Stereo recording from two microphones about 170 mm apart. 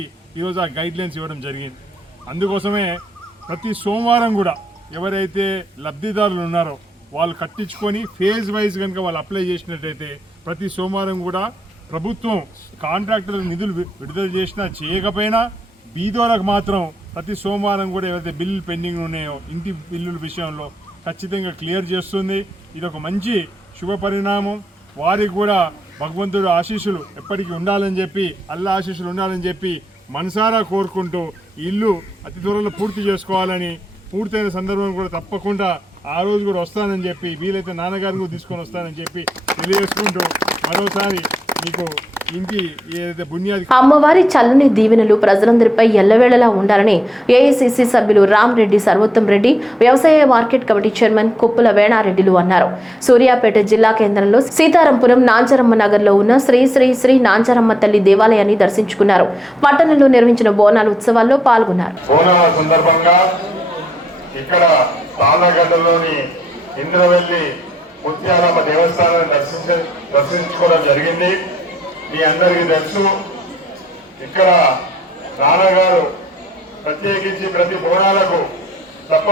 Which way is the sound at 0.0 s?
30° right (ahead or behind).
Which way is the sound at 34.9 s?
30° right (ahead or behind).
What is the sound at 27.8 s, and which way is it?
Speech, 10° right (ahead or behind).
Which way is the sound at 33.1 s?
30° right (ahead or behind).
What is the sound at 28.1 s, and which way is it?
A man's voice, 30° right (ahead or behind).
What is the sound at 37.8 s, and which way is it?
Speech, 10° right (ahead or behind).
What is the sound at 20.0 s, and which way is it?
A man's voice, 35° right (ahead or behind).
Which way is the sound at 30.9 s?
10° right (ahead or behind).